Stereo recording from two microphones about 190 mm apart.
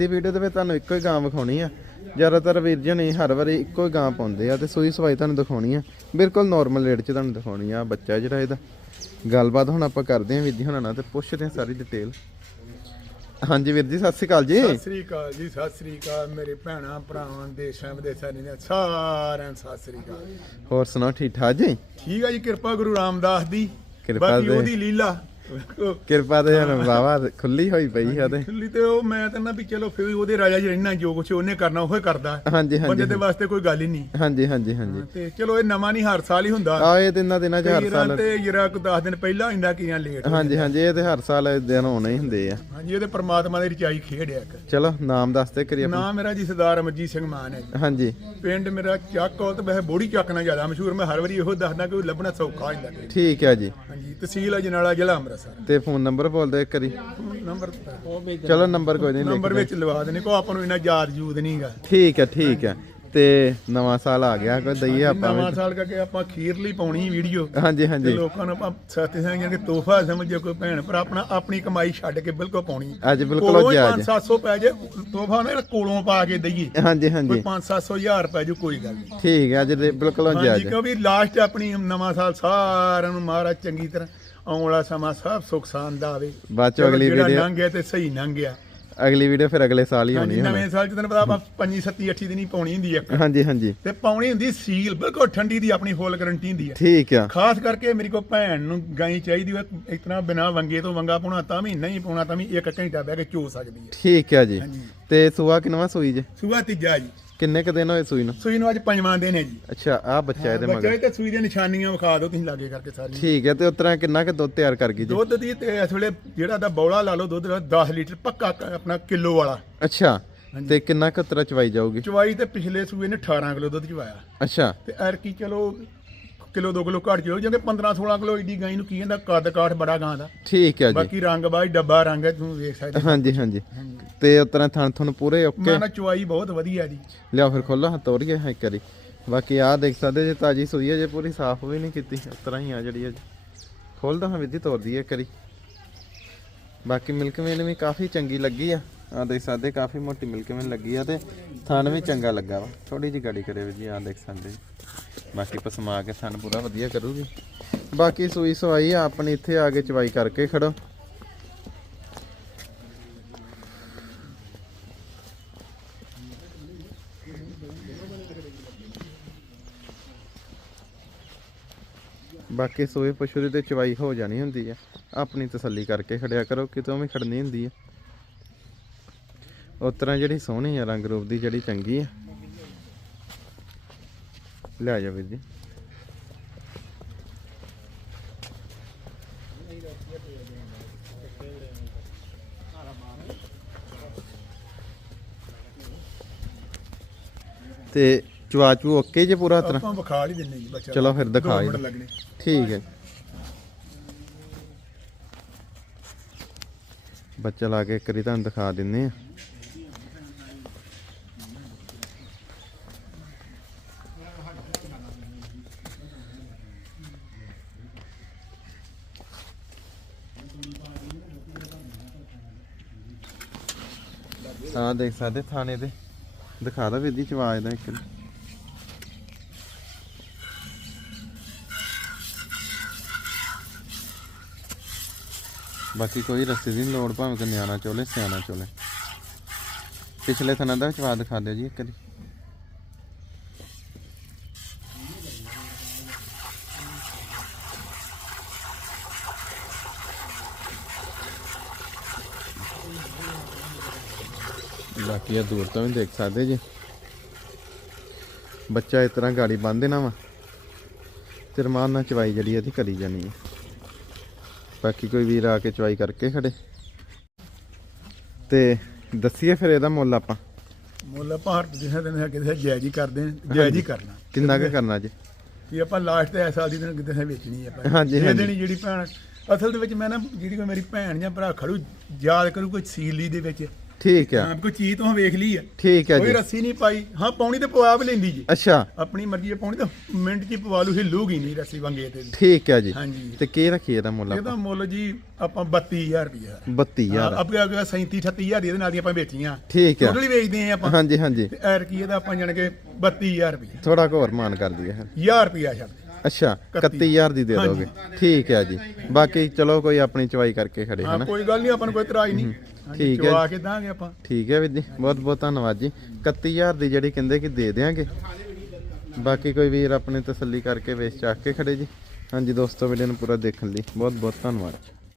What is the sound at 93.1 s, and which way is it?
A man's voice, 15° left (ahead or behind).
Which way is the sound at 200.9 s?
20° left (ahead or behind).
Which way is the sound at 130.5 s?
25° left (ahead or behind).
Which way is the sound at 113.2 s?
20° left (ahead or behind).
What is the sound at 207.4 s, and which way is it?
A man's voice, 15° left (ahead or behind).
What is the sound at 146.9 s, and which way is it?
Speech, 20° left (ahead or behind).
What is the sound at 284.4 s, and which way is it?
A man's voice, 70° left (ahead or behind).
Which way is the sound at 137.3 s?
20° left (ahead or behind).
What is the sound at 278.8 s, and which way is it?
Speech, 10° left (ahead or behind).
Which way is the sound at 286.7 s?
Centre (ahead or behind).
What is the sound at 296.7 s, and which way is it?
Speech, 15° left (ahead or behind).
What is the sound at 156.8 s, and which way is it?
Speech, 20° left (ahead or behind).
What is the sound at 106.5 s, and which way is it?
A man's voice, 60° left (ahead or behind).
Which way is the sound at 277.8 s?
15° left (ahead or behind).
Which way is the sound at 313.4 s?
Centre (ahead or behind).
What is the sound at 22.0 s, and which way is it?
A man's voice, centre (ahead or behind).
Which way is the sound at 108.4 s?
Centre (ahead or behind).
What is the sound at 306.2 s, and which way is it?
A man's voice, 20° left (ahead or behind).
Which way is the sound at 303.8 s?
20° left (ahead or behind).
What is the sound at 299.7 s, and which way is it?
A man's voice, 20° left (ahead or behind).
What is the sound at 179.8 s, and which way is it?
Speech, 15° left (ahead or behind).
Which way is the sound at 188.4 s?
15° left (ahead or behind).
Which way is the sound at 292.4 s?
20° left (ahead or behind).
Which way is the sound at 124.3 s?
20° left (ahead or behind).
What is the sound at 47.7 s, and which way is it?
Speech, 15° left (ahead or behind).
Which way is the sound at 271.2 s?
Centre (ahead or behind).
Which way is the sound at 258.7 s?
15° left (ahead or behind).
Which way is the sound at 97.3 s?
5° left (ahead or behind).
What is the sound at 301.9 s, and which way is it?
A man's voice, centre (ahead or behind).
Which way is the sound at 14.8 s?
Centre (ahead or behind).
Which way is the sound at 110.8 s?
55° left (ahead or behind).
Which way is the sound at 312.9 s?
20° left (ahead or behind).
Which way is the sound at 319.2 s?
25° left (ahead or behind).